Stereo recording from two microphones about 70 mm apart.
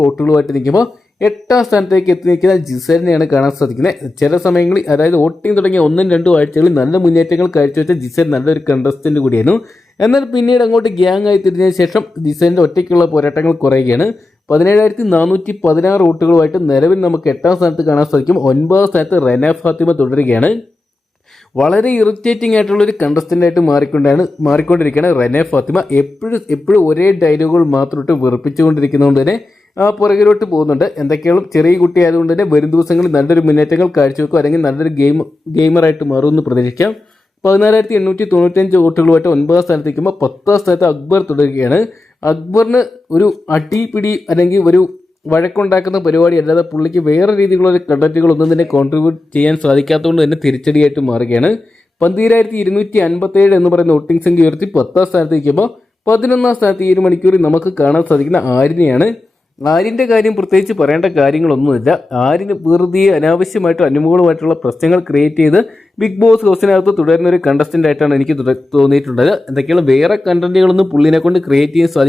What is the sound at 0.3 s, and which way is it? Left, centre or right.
Speech, centre.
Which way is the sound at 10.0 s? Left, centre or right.
Centre.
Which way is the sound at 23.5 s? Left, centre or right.
Centre.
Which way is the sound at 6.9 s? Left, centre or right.
Left.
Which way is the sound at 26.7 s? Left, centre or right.
Left.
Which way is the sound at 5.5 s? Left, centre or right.
Centre.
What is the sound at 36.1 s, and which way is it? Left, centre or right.
Speech, left.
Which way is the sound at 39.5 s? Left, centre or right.
Left.